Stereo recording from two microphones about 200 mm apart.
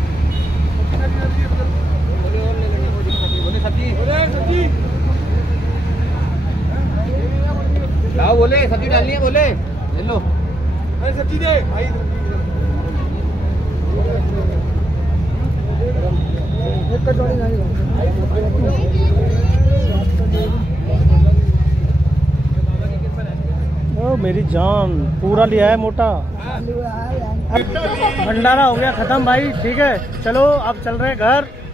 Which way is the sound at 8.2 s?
50° left (ahead or behind).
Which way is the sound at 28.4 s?
10° left (ahead or behind).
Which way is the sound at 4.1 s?
30° right (ahead or behind).